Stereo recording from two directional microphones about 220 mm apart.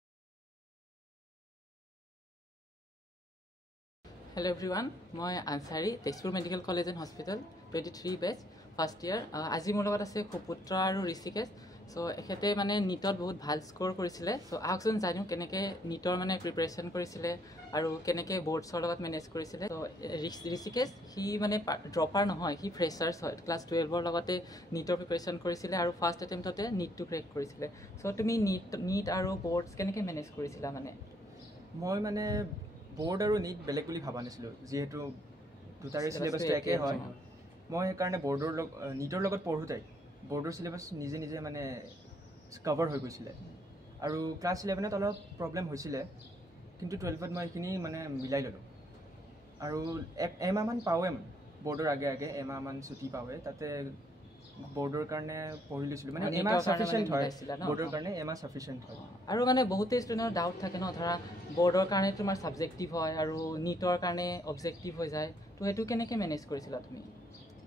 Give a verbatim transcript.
Hello everyone, মই আনসাৰী Tezpur medical college and hospital twenty-three beach first year. আজি মোৰ লগত আছে সুপুত্ৰ আৰু ঋষিকেশ। সো এখেতে মানে নিটত বহুত ভাল স্কোৰ কৰিছিলে। সো আহকচোন জানো কেনেকৈ নিটৰ মানে প্ৰিপাৰেশ্যন কৰিছিলে আৰু কেনেকৈ বৰ্ডছৰ লগত মেনেজ কৰিছিলে। তো ঋষিকেশ সি মানে ড্ৰপাৰ নহয়, সি ফ্ৰেছাৰ্ছ হয়। ক্লাছ টুৱেলভৰ লগতে নিটৰ প্ৰিপাৰেশ্যন কৰিছিলে আৰু ফাৰ্ষ্ট এটেম্পটতে নিটটো ক্ৰেক কৰিছিলে। সো তুমি নিট নিট আৰু বৰ্ডছ কেনেকৈ মেনেজ কৰিছিলা? মানে মই মানে বৰ্ড আৰু নিট বেলেগ বুলি ভাবা নাছিলোঁ, যিহেতু দুটাৰে চিলেবাছটো একে হয়। মই সেইকাৰণে বৰ্ডৰ লগ নিটৰ লগত পঢ়োঁতেই বৰ্ডৰ চিলেবাছ নিজে নিজে মানে কভাৰ হৈ গৈছিলে। আৰু ক্লাছ ইলেভেনত অলপ প্ৰব্লেম হৈছিলে, কিন্তু টুৱেলভত মই এইখিনি মানে মিলাই ল'লোঁ। আৰু এক এমাহমান পাওঁৱে মানে বৰ্ডৰ আগে আগে এমাহমান ছুটি পাওঁৱে, তাতে বৰ্ডৰ কাৰণে পঢ়ি লৈছিলোঁ। মানে এমাহ চাফিচিয়েণ্ট হয় বৰ্ডৰ কাৰণে, এমাহ চাফিচিয়েণ্ট হয়। আৰু মানে বহুতেই ষ্টুডেণ্টৰ ডাউট থাকে ন, ধৰা বৰ্ডৰ কাৰণে তোমাৰ ছাবজেক্টিভ হয় আৰু নিটৰ কাৰণে অবজেক্টিভ হৈ যায়, তো সেইটো কেনেকৈ মেনেজ কৰিছিলা তুমি?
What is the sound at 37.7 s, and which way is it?
A man's voice, 15° right (ahead or behind).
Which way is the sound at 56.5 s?
15° left (ahead or behind).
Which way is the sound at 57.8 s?
15° right (ahead or behind).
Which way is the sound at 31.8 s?
15° right (ahead or behind).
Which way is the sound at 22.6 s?
15° left (ahead or behind).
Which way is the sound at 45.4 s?
15° right (ahead or behind).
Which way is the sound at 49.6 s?
15° right (ahead or behind).